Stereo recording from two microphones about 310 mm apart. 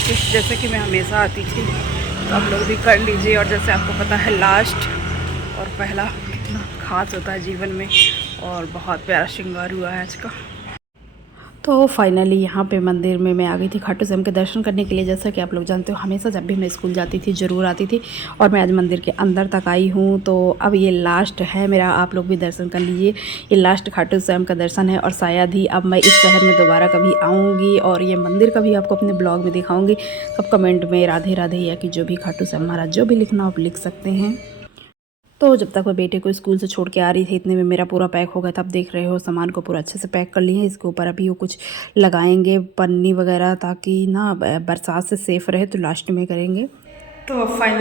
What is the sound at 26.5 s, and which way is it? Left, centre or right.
Bell, left.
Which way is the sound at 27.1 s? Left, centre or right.
Centre.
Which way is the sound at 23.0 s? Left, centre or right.
Centre.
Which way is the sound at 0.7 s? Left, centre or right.
Centre.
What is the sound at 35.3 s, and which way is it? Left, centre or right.
Speech, centre.